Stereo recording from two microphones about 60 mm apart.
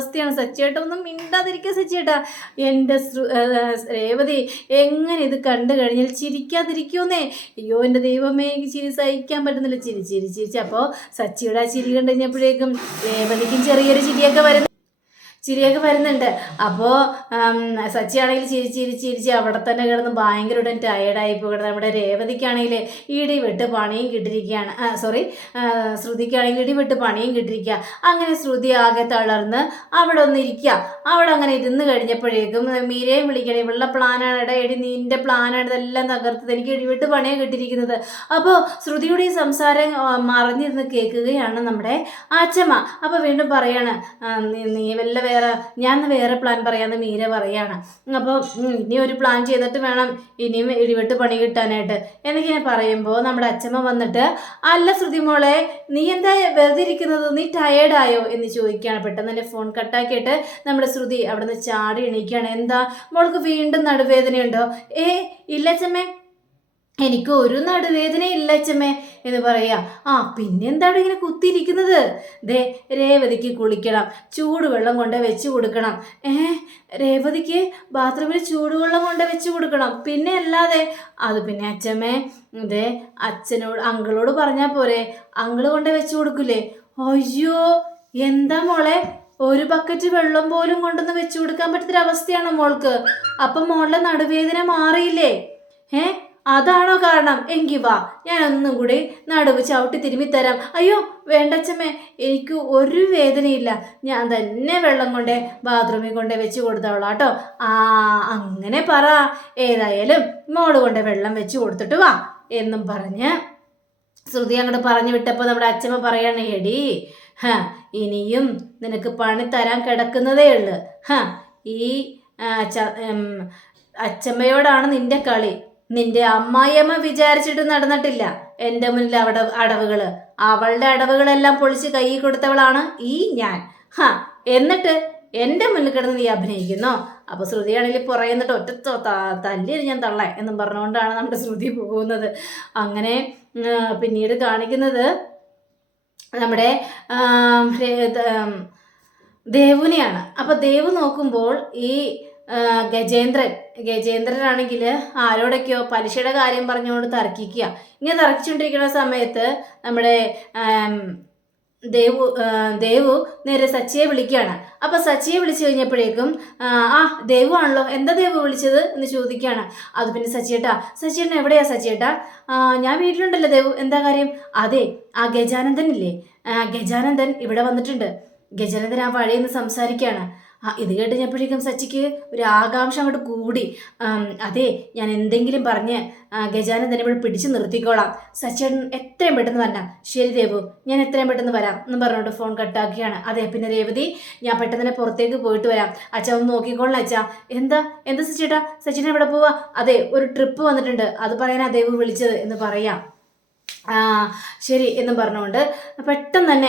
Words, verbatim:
അവസ്ഥയാണ്. സച്ചിയേട്ട ഒന്നും മിണ്ടാതിരിക്കുക സച്ചിയേട്ടാ. എൻ്റെ രേവതി എങ്ങനെ ഇത് കണ്ടു കഴിഞ്ഞാൽ ചിരിക്കാതിരിക്കുമെന്നേ. അയ്യോ എൻ്റെ ദൈവമേ, എനിക്ക് ചിരി സഹിക്കാൻ പറ്റുന്നില്ല. ചിരി ചിരി ചിരിച്ച് അപ്പോൾ സച്ചിയുടെ ആ ചിരി കണ്ടു കഴിഞ്ഞപ്പോഴേക്കും രേവതിക്കും ചെറിയൊരു ചിരിയൊക്കെ വരുന്നു ചിരിയൊക്കെ വരുന്നുണ്ട്. അപ്പോൾ സച്ചിയാണെങ്കിൽ ചിരി ചിരി ചിരിച്ച് അവിടെ തന്നെ കിടന്ന് ഭയങ്കര ടയേർഡായി പോകണം. നമ്മുടെ രേവതിക്കാണെങ്കിൽ ഇടി വെട്ട് പണിയും കിട്ടിയിരിക്കുകയാണ്. സോറി ശ്രുതിക്കാണെങ്കിൽ ഇടി വെട്ട് പണിയും കിട്ടിയിരിക്കുക. അങ്ങനെ ശ്രുതി ആകെ തളർന്ന് അവിടെ ഒന്ന് ഇരിക്കുക. അവിടെ അങ്ങനെ ഇരുന്ന് കഴിഞ്ഞപ്പോഴേക്കും മീരയും വിളിക്കണം. ഇവളുടെ പ്ലാനാണ്, ഇട എടി നിൻ്റെ പ്ലാനാണ് ഇതെല്ലാം തകർത്തത്, എനിക്ക് ഇടിവിട്ട് പണിയാണ് കിട്ടിയിരിക്കുന്നത്. അപ്പോൾ ശ്രുതിയുടെ ഈ സംസാരം മറിഞ്ഞിരുന്ന് കേൾക്കുകയാണ് നമ്മുടെ അച്ഛമ്മ. അപ്പോൾ വീണ്ടും പറയാണ്, നീ വല്ല വേറെ ഞാൻ വേറെ പ്ലാൻ പറയാമെന്ന് മീര പറയാണ്. അപ്പോൾ ഇനി ഒരു പ്ലാൻ ചെയ്തിട്ട് വേണം ഇനിയും ഇടിവെട്ട് പണി കിട്ടാനായിട്ട് എന്നിങ്ങനെ പറയുമ്പോൾ നമ്മുടെ അച്ഛമ്മ വന്നിട്ട്, അല്ല ശ്രുതി മോളെ നീ എന്താ വെറുതെ ഇരിക്കുന്നത്, നീ ടയേർഡായോ എന്ന് ചോദിക്കുകയാണ്. പെട്ടെന്ന് തന്നെ ഫോൺ കട്ടാക്കിയിട്ട് നമ്മുടെ ശ്രുതി അവിടെ നിന്ന് ചാടി എണീക്കുകയാണ്. എന്താ മോൾക്ക് വീണ്ടും നടുവേദനയുണ്ടോ? ഏ ഇല്ല അച്ഛമ്മേ, എനിക്ക് ഒരു നടുവേദന ഇല്ല അച്ഛമ്മേ എന്ന് പറയാ. ആ പിന്നെന്താ അവിടെ ഇങ്ങനെ കുത്തിയിരിക്കുന്നത്? ദേ രേവതിക്ക് കുളിക്കണം, ചൂടുവെള്ളം കൊണ്ട് വെച്ച് കൊടുക്കണം. ഏ രേവതിക്ക് ബാത്റൂമിൽ ചൂടുവെള്ളം കൊണ്ട് വെച്ച് കൊടുക്കണം, പിന്നെ അല്ലാതെ അത് പിന്നെ അച്ഛമ്മേ ദേ അച്ഛനോട് അങ്കിളോട് പറഞ്ഞാൽ പോരെ, അങ്കിള് കൊണ്ട് വെച്ച് കൊടുക്കില്ലേ? അയ്യോ എന്താ മോളെ, ഒരു ബക്കറ്റ് വെള്ളം പോലും കൊണ്ടൊന്ന് വെച്ച് കൊടുക്കാൻ പറ്റുന്നൊരവസ്ഥയാണോ മോൾക്ക്? അപ്പം മോളുടെ നടുവേദന മാറിയില്ലേ? ഏ അതാണോ കാരണം? എങ്കി വാ, ഞാൻ ഒന്നും കൂടി നടുവ് ചവിട്ടി തിരുമ്മി തരാം. അയ്യോ വേണ്ടച്ചമ്മേ, എനിക്ക് ഒരു വേദനയില്ല, ഞാൻ തന്നെ വെള്ളം കൊണ്ടേ ബാത്റൂമിൽ കൊണ്ടേ വെച്ച് കൊടുത്തോളാം കേട്ടോ. ആ അങ്ങനെ പറ, ഏതായാലും മോള് കൊണ്ടേ വെള്ളം വെച്ച് കൊടുത്തിട്ട് വാ എന്നും പറഞ്ഞ് ശ്രുതി അങ്ങോട്ട് പറഞ്ഞു വിട്ടപ്പോൾ നമ്മുടെ അച്ഛമ്മ പറയണേ, എടി ഹ ഇനിയും നിനക്ക് പണി തരാൻ കിടക്കുന്നതേ ഉള്ളു. ഹ ഈ അച്ഛമ്മയോടാണ് നിന്റെ കളി. നിന്റെ അമ്മായിയമ്മ വിചാരിച്ചിട്ട് നടന്നിട്ടില്ല എൻ്റെ മുന്നിൽ അവിടെ അടവുകൾ. അവളുടെ അടവുകളെല്ലാം പൊളിച്ച് കൈ കൊടുത്തവളാണ് ഈ ഞാൻ. ഹാ എന്നിട്ട് എൻ്റെ മുന്നിൽ കിടന്ന് നീ അഭിനയിക്കുന്നോ? അപ്പോൾ ശ്രുതിയാണെങ്കിൽ പുറയുന്നിട്ട് ഒറ്റ തല്ലി ഞാൻ തള്ളേ എന്നും പറഞ്ഞുകൊണ്ടാണ് നമ്മുടെ ശ്രുതി പോകുന്നത്. അങ്ങനെ പിന്നീട് കാണിക്കുന്നത് നമ്മുടെ ദേവുനെയാണ്. അപ്പോൾ ദേവു നോക്കുമ്പോൾ ഈ ഗജേന്ദ്രൻ ഗജേന്ദ്രനാണെങ്കിൽ ആരോടൊക്കെയോ പലിശയുടെ കാര്യം പറഞ്ഞുകൊണ്ട് തർക്കിക്കുക. ഇങ്ങനെ തർക്കിച്ചുകൊണ്ടിരിക്കുന്ന സമയത്ത് നമ്മുടെ ദേവു ദേവു നേരെ സച്ചിയെ വിളിക്കുകയാണ്. അപ്പോൾ സച്ചിയെ വിളിച്ചു കഴിഞ്ഞപ്പോഴേക്കും ആ ദേവു ആണല്ലോ, എന്താ ദേവു വിളിച്ചത് എന്ന് ചോദിക്കുകയാണ്. അത് പിന്നെ സച്ചിയേട്ടാ, സച്ചിയേട്ടൻ എവിടെയാ സച്ചിയേട്ടാ? ഞാൻ വീട്ടിലുണ്ടല്ലോ ദേവു, എന്താ കാര്യം? അതെ ആ ഗജാനന്ദൻ ഇല്ലേ, ഗജാനന്ദൻ ഇവിടെ വന്നിട്ടുണ്ട്. ഗജാനന്ദൻ ആ വഴിയിൽ നിന്ന് സംസാരിക്കുകയാണ്. ആ ഇത് കേട്ടുകഴിഞ്ഞപ്പോഴേക്കും സച്ചിക്ക് ഒരു ആകാംക്ഷ അങ്ങോട്ട് കൂടി. അതെ ഞാൻ എന്തെങ്കിലും പറഞ്ഞ് ഗജാനന്ദനെ ഇവിടെ പിടിച്ചു നിർത്തിക്കോളാം, സച്ചിയേട്ടൻ എത്രയും പെട്ടെന്ന് വരാം. ശരി ദേവു, ഞാൻ എത്രയും പെട്ടെന്ന് വരാം എന്ന് പറഞ്ഞുകൊണ്ട് ഫോൺ കട്ടാക്കിയാണ്. അതെ പിന്നെ രേവതി, ഞാൻ പെട്ടെന്ന് തന്നെ പുറത്തേക്ക് പോയിട്ട് വരാം. അച്ഛാ ഒന്ന് നോക്കിക്കോളാം അച്ഛാ. എന്താ എന്താ സച്ചിയേട്ടാ, സച്ചിനെ എവിടെ പോവാ? അതെ ഒരു ട്രിപ്പ് വന്നിട്ടുണ്ട്, അത് പറയാനാ ദേവു വിളിച്ചത് എന്ന് പറയാം. ആ ശരി എന്നും പറഞ്ഞുകൊണ്ട് പെട്ടെന്ന് തന്നെ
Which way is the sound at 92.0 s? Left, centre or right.
Left.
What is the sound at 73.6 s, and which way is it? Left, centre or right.
A woman's voice, left.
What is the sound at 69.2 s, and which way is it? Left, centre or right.
A woman's voice, left.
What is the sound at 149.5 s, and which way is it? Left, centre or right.
A woman's voice, left.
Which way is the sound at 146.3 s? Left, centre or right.
Left.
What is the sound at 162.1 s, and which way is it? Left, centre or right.
A woman's voice, left.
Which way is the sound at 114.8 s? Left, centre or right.
Left.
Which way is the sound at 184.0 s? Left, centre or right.
Left.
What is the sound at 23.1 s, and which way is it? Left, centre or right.
A woman's voice, left.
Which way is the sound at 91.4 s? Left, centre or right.
Left.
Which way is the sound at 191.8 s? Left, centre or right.
Left.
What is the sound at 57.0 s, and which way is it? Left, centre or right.
A woman's voice, left.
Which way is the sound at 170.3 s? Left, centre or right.
Left.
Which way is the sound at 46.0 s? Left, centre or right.
Left.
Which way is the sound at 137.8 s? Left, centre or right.
Left.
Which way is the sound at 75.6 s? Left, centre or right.
Left.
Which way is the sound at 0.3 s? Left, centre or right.
Left.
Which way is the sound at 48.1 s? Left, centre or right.
Left.